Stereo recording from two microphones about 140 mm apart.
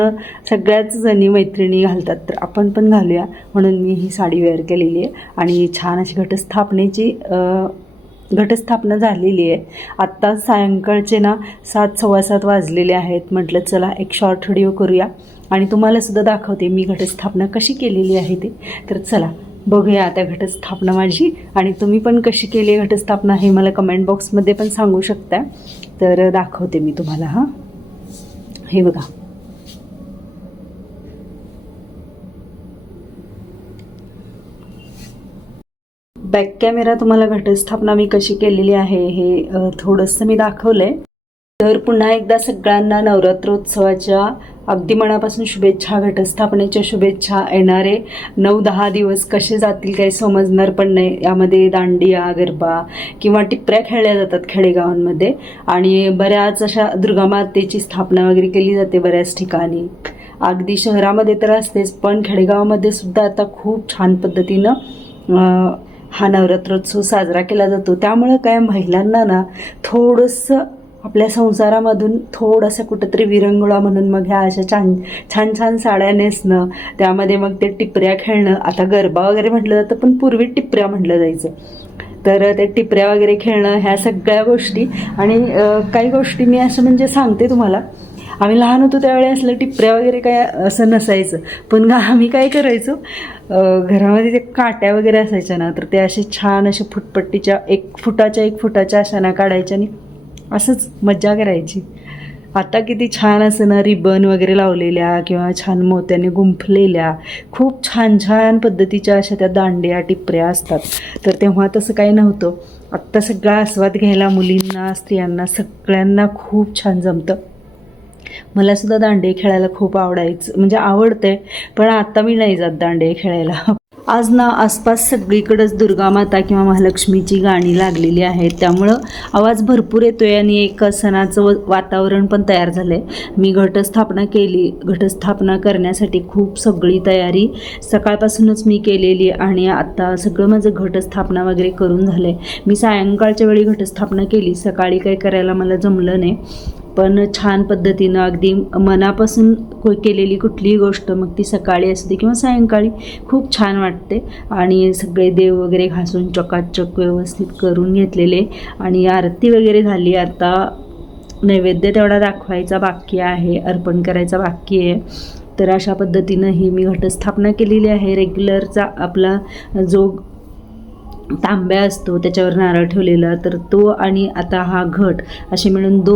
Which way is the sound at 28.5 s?
15° right (ahead or behind).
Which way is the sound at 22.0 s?
15° right (ahead or behind).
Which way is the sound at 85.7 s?
10° right (ahead or behind).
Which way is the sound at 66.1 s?
10° right (ahead or behind).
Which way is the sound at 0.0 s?
15° right (ahead or behind).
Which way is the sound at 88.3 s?
10° right (ahead or behind).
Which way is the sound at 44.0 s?
10° right (ahead or behind).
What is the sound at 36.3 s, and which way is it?
Speech, 5° right (ahead or behind).